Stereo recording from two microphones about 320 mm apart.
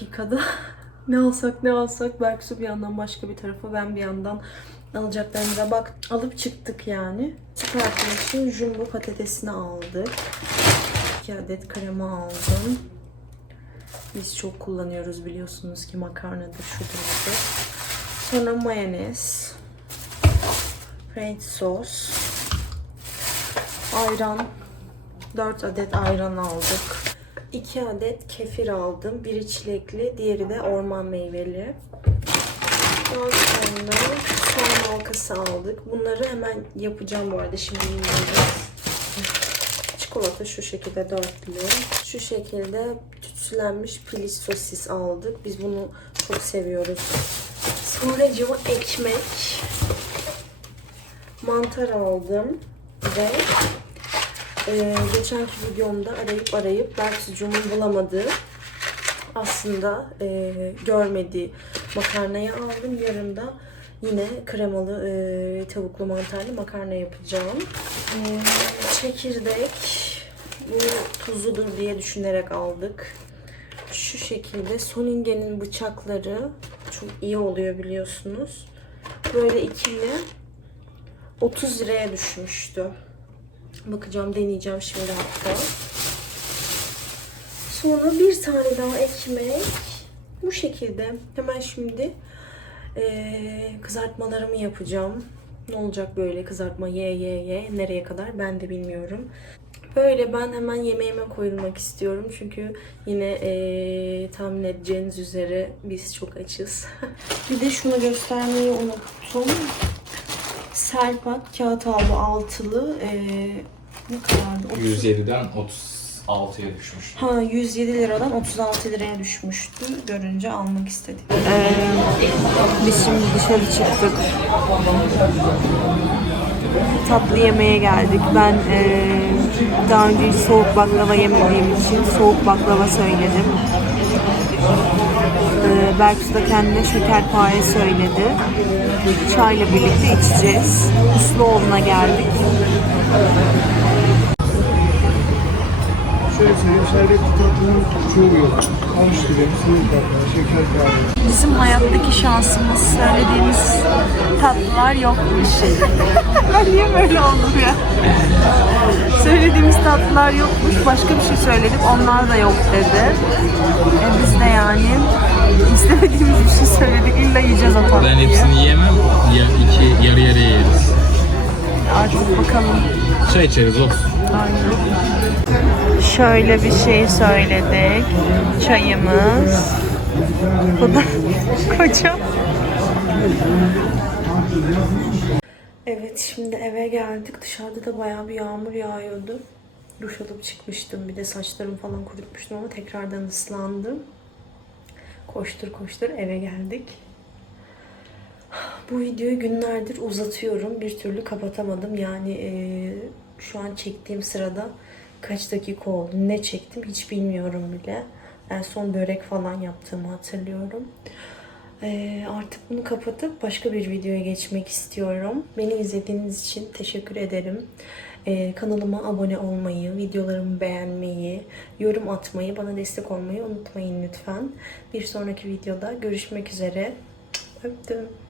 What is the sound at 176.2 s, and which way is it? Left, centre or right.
Speech, centre.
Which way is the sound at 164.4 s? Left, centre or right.
Centre.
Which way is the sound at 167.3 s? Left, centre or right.
Centre.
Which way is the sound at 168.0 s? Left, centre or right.
Left.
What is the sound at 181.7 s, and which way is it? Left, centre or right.
Speech, centre.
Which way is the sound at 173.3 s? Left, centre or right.
Left.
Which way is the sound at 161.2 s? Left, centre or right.
Centre.